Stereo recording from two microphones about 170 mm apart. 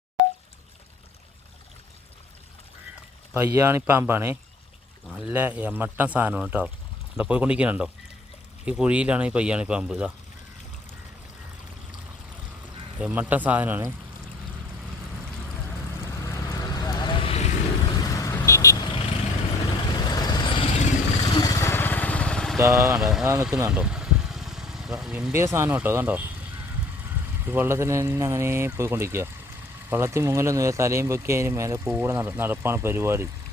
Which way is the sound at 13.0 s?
10° right (ahead or behind).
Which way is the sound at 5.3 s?
10° right (ahead or behind).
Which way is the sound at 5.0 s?
Centre (ahead or behind).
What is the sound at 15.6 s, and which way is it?
Boat, 10° left (ahead or behind).